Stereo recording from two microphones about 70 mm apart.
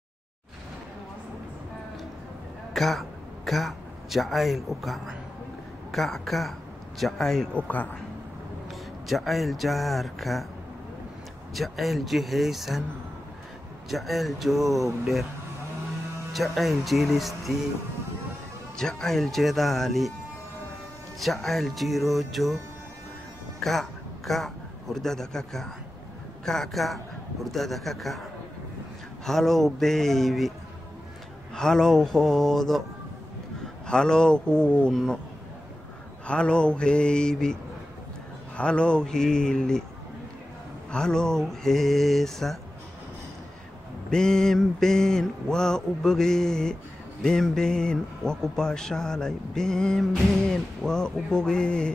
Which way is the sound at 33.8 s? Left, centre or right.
Centre.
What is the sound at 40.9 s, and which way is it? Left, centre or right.
Mantra, centre.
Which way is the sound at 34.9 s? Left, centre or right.
Centre.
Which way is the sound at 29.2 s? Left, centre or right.
Centre.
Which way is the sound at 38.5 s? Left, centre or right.
Centre.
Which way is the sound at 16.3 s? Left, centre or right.
Centre.